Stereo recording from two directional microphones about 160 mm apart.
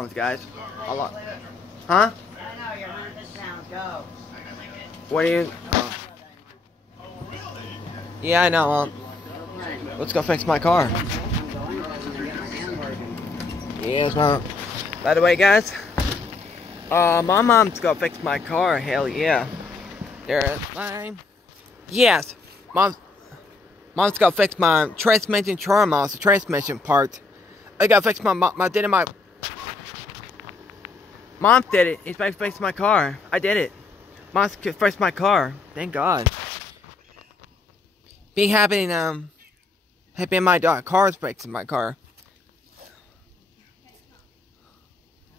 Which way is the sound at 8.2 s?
10° right (ahead or behind).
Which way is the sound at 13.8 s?
35° left (ahead or behind).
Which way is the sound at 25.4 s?
Centre (ahead or behind).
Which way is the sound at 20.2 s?
5° right (ahead or behind).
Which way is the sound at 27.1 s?
20° right (ahead or behind).